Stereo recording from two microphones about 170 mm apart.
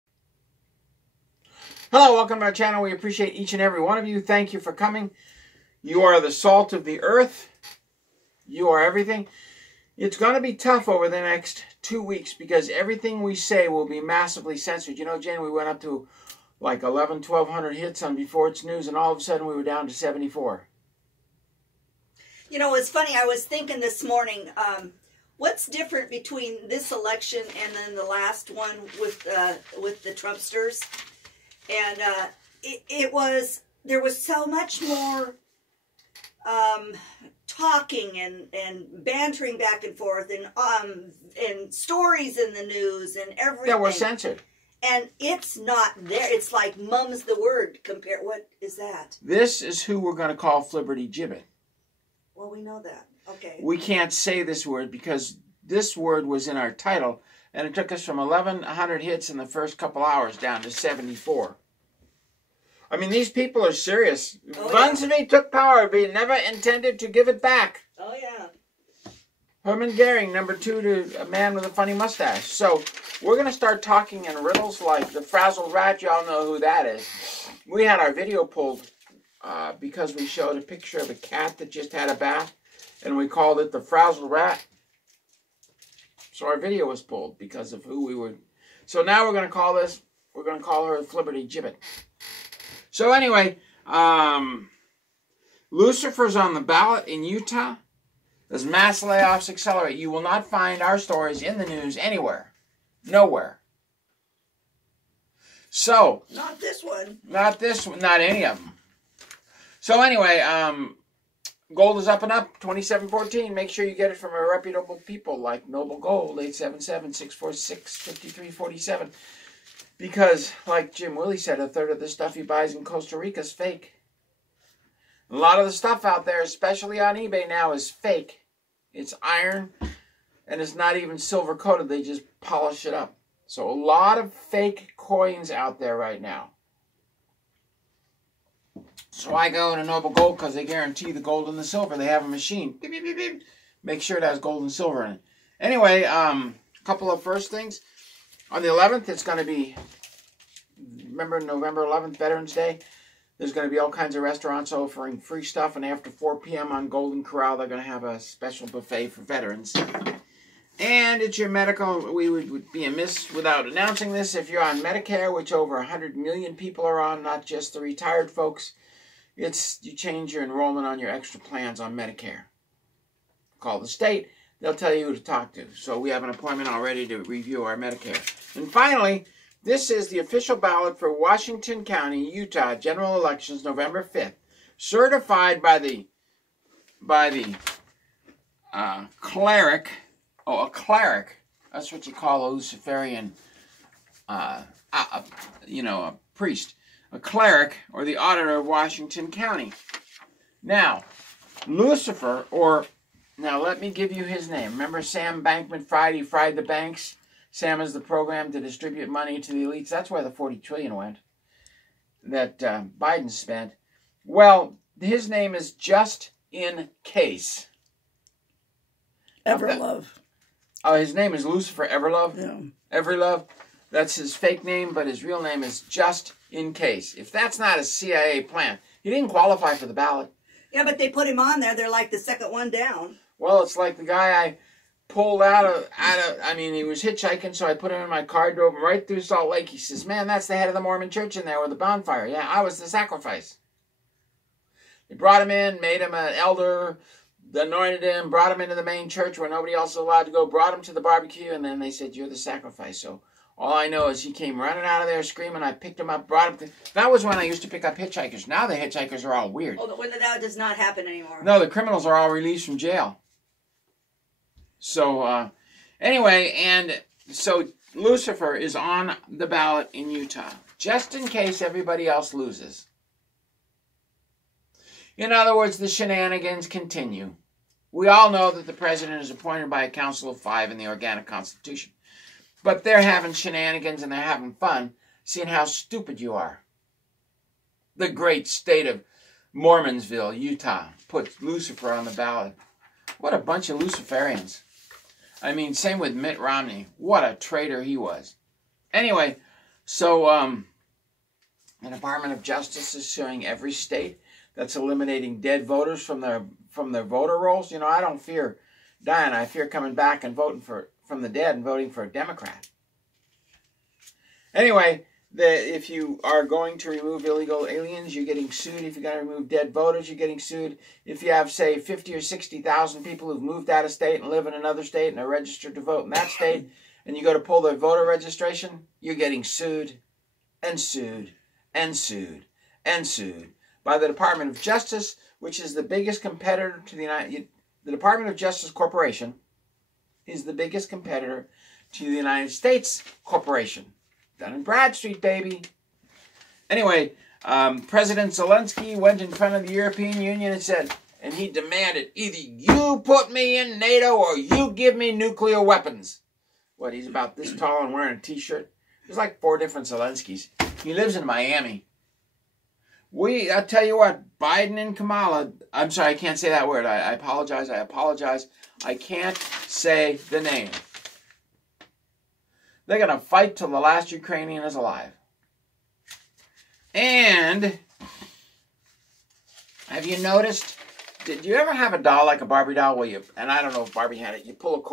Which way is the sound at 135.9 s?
Centre (ahead or behind).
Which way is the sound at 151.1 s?
Centre (ahead or behind).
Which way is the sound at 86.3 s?
5° right (ahead or behind).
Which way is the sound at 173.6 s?
5° right (ahead or behind).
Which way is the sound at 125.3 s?
Centre (ahead or behind).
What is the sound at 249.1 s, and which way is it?
Speech, centre (ahead or behind).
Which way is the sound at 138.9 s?
Centre (ahead or behind).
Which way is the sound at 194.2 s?
Centre (ahead or behind).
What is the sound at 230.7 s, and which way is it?
Speech, 30° left (ahead or behind).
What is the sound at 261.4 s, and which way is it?
Speech, centre (ahead or behind).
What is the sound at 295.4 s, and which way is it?
Speech, centre (ahead or behind).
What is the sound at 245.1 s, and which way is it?
Speech, centre (ahead or behind).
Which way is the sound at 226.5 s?
Centre (ahead or behind).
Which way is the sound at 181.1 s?
Centre (ahead or behind).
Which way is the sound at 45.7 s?
35° left (ahead or behind).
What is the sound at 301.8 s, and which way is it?
Speech, centre (ahead or behind).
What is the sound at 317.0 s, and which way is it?
Speech, centre (ahead or behind).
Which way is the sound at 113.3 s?
5° right (ahead or behind).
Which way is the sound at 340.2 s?
Centre (ahead or behind).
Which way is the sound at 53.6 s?
5° right (ahead or behind).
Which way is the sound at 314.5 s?
Centre (ahead or behind).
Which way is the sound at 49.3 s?
Centre (ahead or behind).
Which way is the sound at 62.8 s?
Centre (ahead or behind).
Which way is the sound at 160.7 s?
Centre (ahead or behind).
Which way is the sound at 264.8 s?
Centre (ahead or behind).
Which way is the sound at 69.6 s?
Centre (ahead or behind).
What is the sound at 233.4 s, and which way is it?
Speech, centre (ahead or behind).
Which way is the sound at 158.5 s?
Centre (ahead or behind).